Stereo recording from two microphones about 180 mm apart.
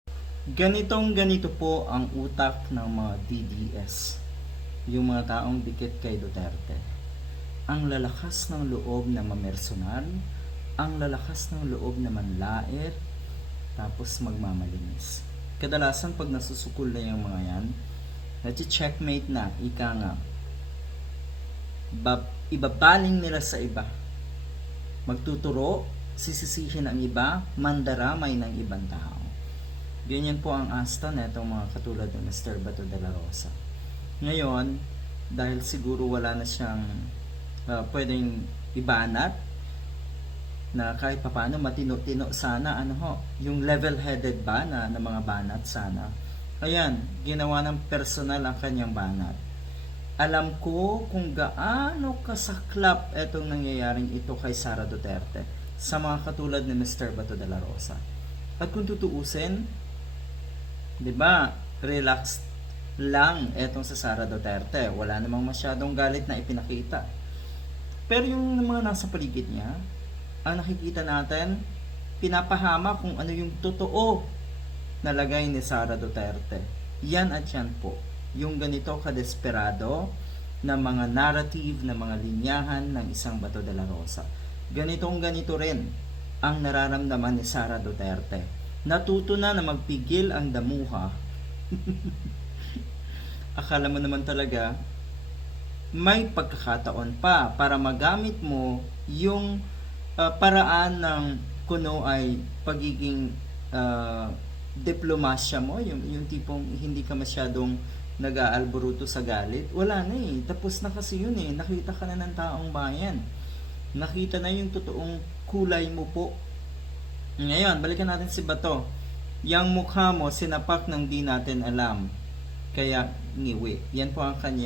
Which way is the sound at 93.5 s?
20° right (ahead or behind).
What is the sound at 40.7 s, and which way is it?
Speech, 15° right (ahead or behind).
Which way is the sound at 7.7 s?
20° right (ahead or behind).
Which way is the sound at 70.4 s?
20° right (ahead or behind).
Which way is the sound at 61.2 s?
20° right (ahead or behind).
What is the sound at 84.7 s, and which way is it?
Speech, 20° right (ahead or behind).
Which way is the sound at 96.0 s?
20° right (ahead or behind).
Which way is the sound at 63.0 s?
20° right (ahead or behind).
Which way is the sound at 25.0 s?
15° right (ahead or behind).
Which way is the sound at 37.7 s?
15° right (ahead or behind).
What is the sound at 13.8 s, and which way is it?
Speech, 20° right (ahead or behind).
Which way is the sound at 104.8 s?
20° right (ahead or behind).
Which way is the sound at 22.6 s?
15° right (ahead or behind).